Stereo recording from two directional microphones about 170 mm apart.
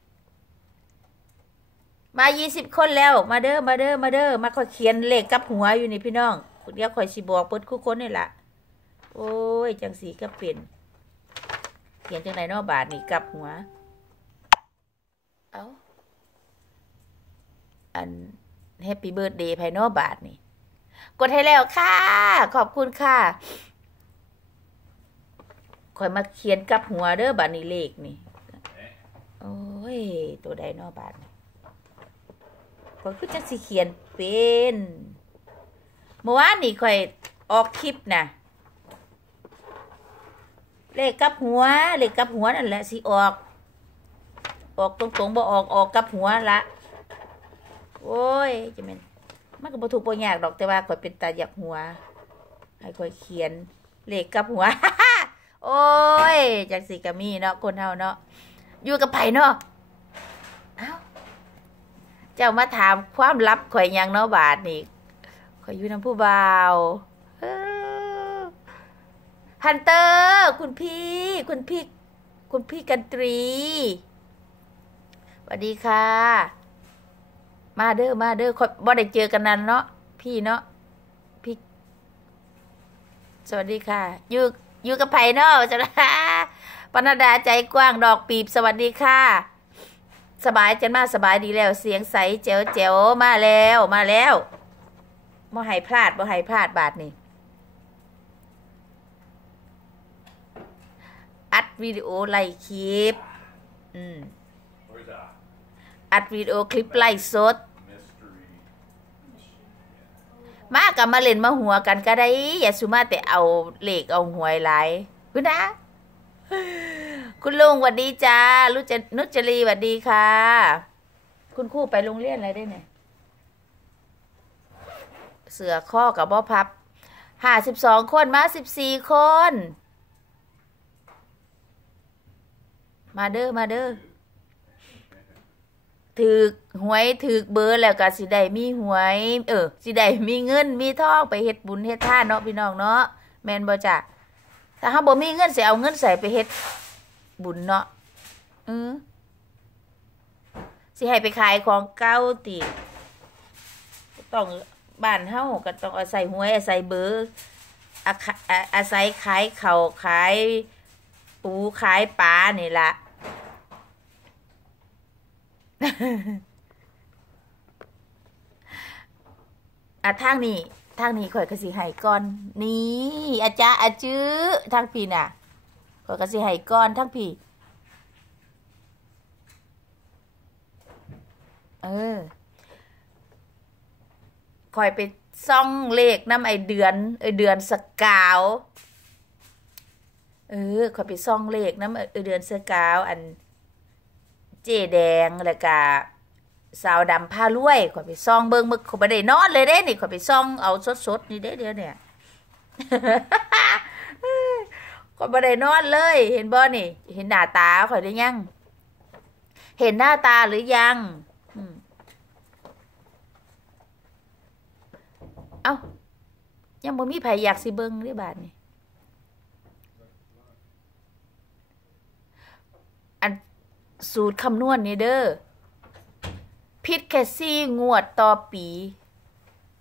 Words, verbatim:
มายี่สิบคนแล้วมาเด้อมาเด้อมาเด้อมาค่อยเขียนเลขกับหัวอยู่นี่พี่น้องเดี๋ยวค่อยสิบอกเปิดคู่คนนี่แหละโอ้ยจังสีก็เปลี่ยนเขียนจังไหนนอกบาทนี่กับหัวเอาอันแฮปปี้เบิร์ดเดย์ภายนอกบาทนี่กดให้แล้วค่ะขอบคุณค่ะค่อยมาเขียนกับหัวเด้อบาทนี่เลขนี่โอ้ยตัวใดนอกบาทนี่ก็คือจังสีเขียนเป็นเมื่อวานนี่ค่อยออกคลิปนะเลขกับหัวเลขกับหัวนั่นแหละสิออกออกตรงๆบ่ออกออกกับหัวละโอ้ยจะเป็นมันก็บ่ถูกบ่ยากดอกแต่ว่าข่อยเป็นตาหยักหัวให้ข่อยเขียนเลขกับหัว โอ้ยจังสิก็มีเนาะคนเฮาเนาะอยู่กับไผเนาะเอ้าเจ้ามาถามความลับข่อยยังเนาะบาดนี่ข่อยอยู่นำผู้บ่าวฮันเตอร์คุณพี่คุณพี่คุณพี่กันตรีสวัสดีค่ะมาเด้อมาเด้อบ่ได้เจอกันนานเนาะพี่เนาะพี่สวัสดีค่ะอยู่อยู่กับไผ่เนาะจ้ะปนดาใจกว้างดอกปีบสวัสดีค่ะสบายจังมาสบายดีแล้วเสียงใสเจ๋วเจ๋วมาแล้วมาแล้วบ่ให้พลาดบ่ให้พลาดบาทนี่อัดวิดีโอไลฟ์คลิปอืมอัดวิดีโอคลิปไลฟ์สดมากับมาเล่นมาหัวกันก็ได้อย่าสุมาแต่เอาเหล็กเอาหวยไหลคุณนะคุณลุงสวัสดีจ้านุจนุจรีสวัสดีค่ะคุณครูไปโรงเรียนอะไรได้เนี่ยเสือข้อกับบ่พับห้าสิบสองคนมาสิบสี่คนมาเด้อมาเด้อถือหวยถือเบอร์แล้วก็สิได้มีหวยเออสิได้มีเงินมีทองไปเฮ็ดบุญเฮ็ดทานเนาะพี่น้องเนาะแม่นบ่จ้ะถ้าเฮาบ่มีเงินสิเอาเงินใส่ไปเฮ็ดบุญเนาะเออสิให้ไปขายของเก่าติต้องบ้านเฮาก็ต้องอาศัยหวยอาศัยเบอร์อาศัยขายข้าวขายปูขายปลานี่ล่ะอ่ะทางนี้ทางนี้ข่อยก็สิให้ก่อนนี่อาจารย์อาจื้อทางพี่น่ะข่อยก็สิให้ก่อนทางพี่เออข่อยไปซ่องเลขน้ำไอเดือนไอเดือนสกาวเออข่อยไปซ่องเลขน้ำไอเดือนสกาวอันเจ๊แดงแล้วก็สาวดำผ้ารวยข่อยไปซ่องเบิ่งมึกข่อยบ่ได้นอนเลยเด้นี่ข่อยไปซ่องเอาสดๆนี่เด้เดี๋ยวเนี่ยข่อยบ่ได้นอนเลยเห็นบ่นี่เห็นหน้าตาข่อยได้ยังเห็นหน้าตาหรือยังเอ้ายังบ่มีไผอยากสิเบิ่งเด้บาดนี่อันสูตรคำนวณนี่เด้อผิดแค่สี่งวดต่อปี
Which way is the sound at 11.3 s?
25° left (ahead or behind).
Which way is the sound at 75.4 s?
Centre (ahead or behind).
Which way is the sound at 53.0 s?
10° left (ahead or behind).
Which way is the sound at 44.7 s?
Centre (ahead or behind).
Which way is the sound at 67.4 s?
5° right (ahead or behind).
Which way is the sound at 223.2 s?
Centre (ahead or behind).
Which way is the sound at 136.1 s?
5° left (ahead or behind).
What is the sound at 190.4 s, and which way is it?
A woman's voice, centre (ahead or behind).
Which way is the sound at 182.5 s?
Centre (ahead or behind).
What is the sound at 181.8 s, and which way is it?
Speech, 20° right (ahead or behind).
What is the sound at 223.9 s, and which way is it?
A woman's voice, 5° left (ahead or behind).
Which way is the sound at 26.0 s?
10° left (ahead or behind).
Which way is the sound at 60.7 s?
5° right (ahead or behind).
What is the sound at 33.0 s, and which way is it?
Speech, 15° left (ahead or behind).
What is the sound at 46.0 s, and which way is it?
Speech, 5° left (ahead or behind).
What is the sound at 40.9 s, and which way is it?
Speech, 10° left (ahead or behind).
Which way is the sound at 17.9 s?
Centre (ahead or behind).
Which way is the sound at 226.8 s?
Centre (ahead or behind).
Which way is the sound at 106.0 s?
Centre (ahead or behind).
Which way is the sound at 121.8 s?
Centre (ahead or behind).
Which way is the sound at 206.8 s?
Centre (ahead or behind).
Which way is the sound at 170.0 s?
Centre (ahead or behind).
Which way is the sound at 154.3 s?
Centre (ahead or behind).